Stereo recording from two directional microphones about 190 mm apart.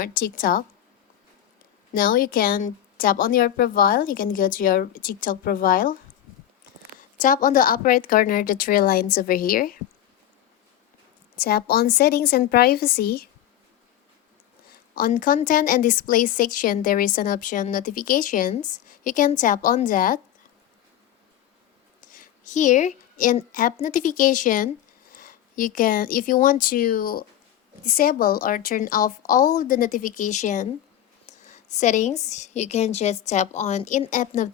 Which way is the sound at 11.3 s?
55° left (ahead or behind).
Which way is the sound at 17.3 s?
45° left (ahead or behind).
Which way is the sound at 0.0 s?
45° left (ahead or behind).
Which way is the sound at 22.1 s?
40° left (ahead or behind).